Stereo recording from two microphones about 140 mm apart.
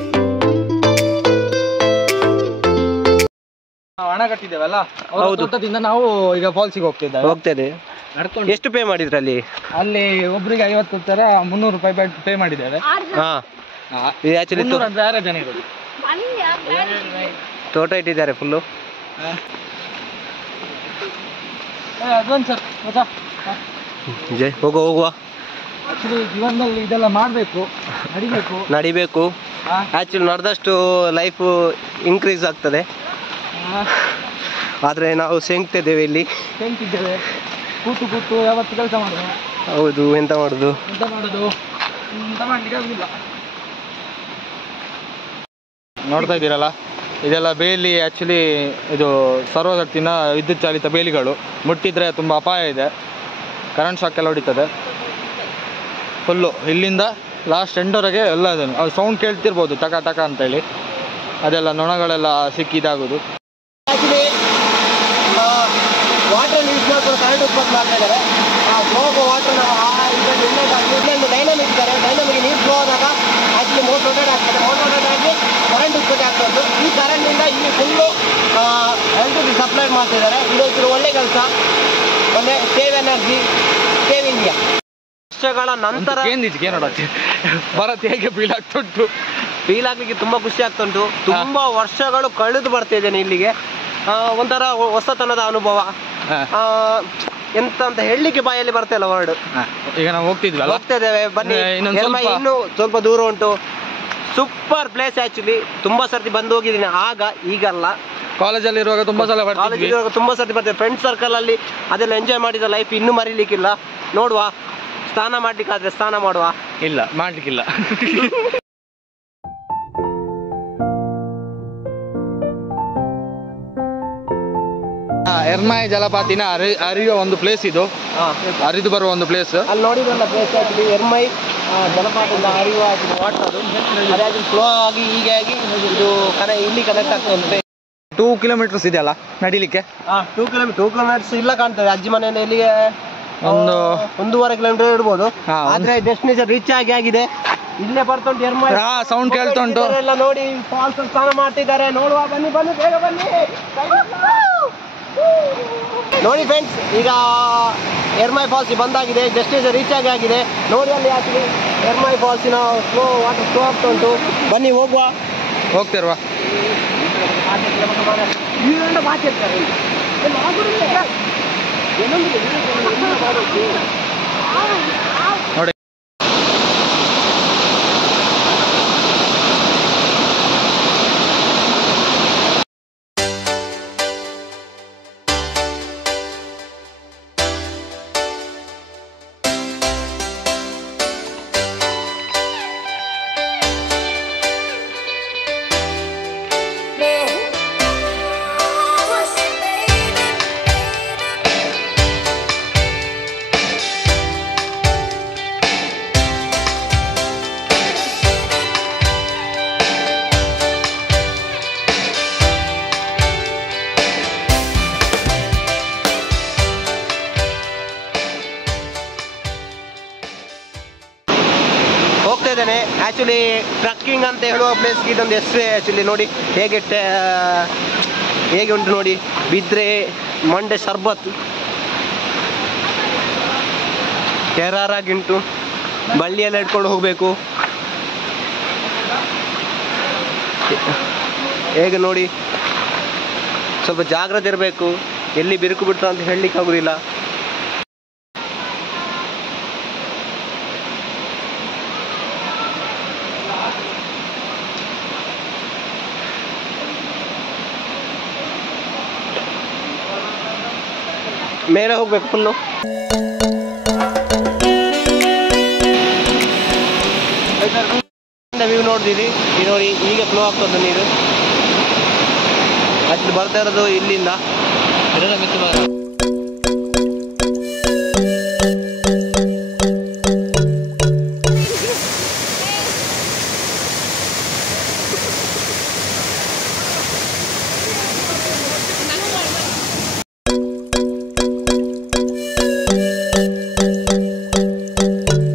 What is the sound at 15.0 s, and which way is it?
Speech, 15° right (ahead or behind).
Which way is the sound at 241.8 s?
10° left (ahead or behind).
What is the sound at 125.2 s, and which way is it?
Speech, 15° left (ahead or behind).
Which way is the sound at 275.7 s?
Centre (ahead or behind).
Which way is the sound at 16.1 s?
90° right.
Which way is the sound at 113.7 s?
10° left (ahead or behind).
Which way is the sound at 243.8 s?
25° left (ahead or behind).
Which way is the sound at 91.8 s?
15° left (ahead or behind).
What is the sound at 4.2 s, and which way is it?
Speech, centre (ahead or behind).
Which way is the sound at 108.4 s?
5° right (ahead or behind).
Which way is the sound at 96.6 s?
25° left (ahead or behind).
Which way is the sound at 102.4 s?
25° left (ahead or behind).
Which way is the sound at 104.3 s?
10° left (ahead or behind).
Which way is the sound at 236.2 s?
15° left (ahead or behind).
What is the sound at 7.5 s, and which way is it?
Speech, centre (ahead or behind).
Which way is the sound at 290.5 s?
Centre (ahead or behind).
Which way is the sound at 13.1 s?
5° right (ahead or behind).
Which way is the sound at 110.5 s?
10° left (ahead or behind).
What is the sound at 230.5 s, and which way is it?
Speech, 5° left (ahead or behind).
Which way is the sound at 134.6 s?
30° left (ahead or behind).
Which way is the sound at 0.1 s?
Centre (ahead or behind).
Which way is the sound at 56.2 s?
10° left (ahead or behind).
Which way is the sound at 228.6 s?
20° left (ahead or behind).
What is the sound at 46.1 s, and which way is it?
Speech, 5° left (ahead or behind).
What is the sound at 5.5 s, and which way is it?
Speech, 35° left (ahead or behind).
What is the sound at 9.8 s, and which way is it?
Speech, 90° left.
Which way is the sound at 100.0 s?
5° right (ahead or behind).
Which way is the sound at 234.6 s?
15° left (ahead or behind).